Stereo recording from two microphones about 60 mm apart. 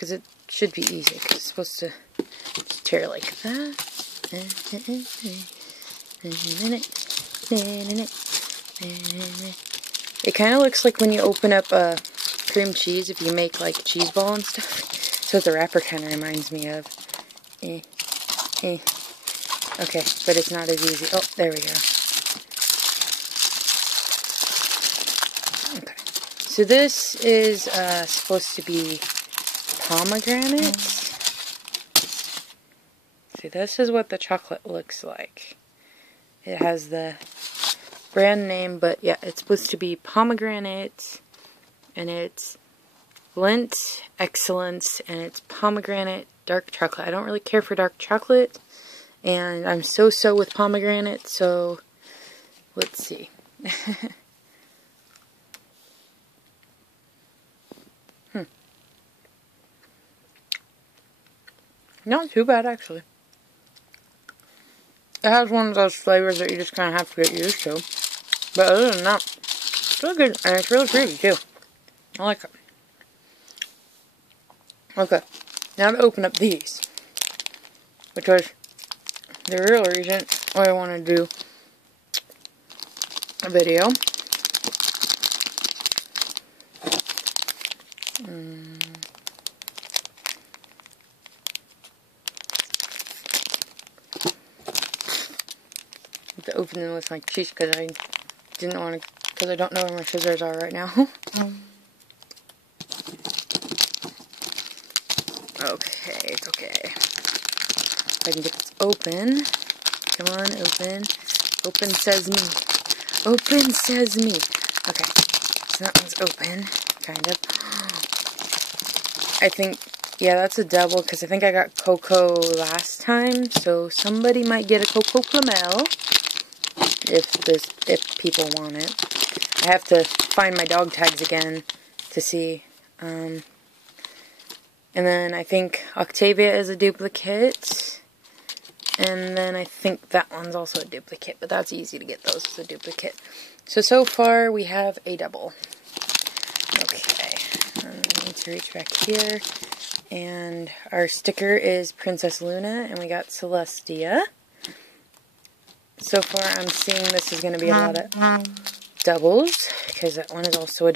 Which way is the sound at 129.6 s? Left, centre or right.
Right.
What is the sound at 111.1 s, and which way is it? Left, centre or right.
Crumpling, right.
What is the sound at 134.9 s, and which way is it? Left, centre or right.
Speech, right.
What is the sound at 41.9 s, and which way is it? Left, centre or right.
Speech, right.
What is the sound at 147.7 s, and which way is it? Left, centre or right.
Crumpling, right.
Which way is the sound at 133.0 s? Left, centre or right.
Right.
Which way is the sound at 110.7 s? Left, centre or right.
Right.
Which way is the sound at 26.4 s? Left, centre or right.
Right.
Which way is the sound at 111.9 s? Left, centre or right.
Right.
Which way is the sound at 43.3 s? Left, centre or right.
Right.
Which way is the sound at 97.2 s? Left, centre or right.
Right.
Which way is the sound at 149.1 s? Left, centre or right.
Right.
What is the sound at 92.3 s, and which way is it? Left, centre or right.
Crumpling, right.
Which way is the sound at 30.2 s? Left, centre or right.
Right.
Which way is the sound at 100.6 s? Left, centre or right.
Right.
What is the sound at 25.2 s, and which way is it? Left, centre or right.
Crumpling, right.